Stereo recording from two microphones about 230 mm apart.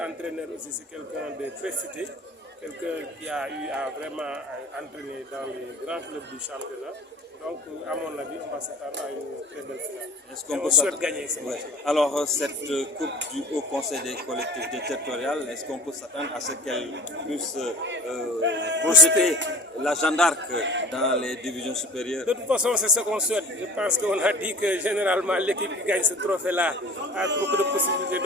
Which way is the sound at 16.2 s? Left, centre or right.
Right.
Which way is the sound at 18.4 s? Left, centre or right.
Right.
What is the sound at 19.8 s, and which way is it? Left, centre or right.
A man's voice, centre.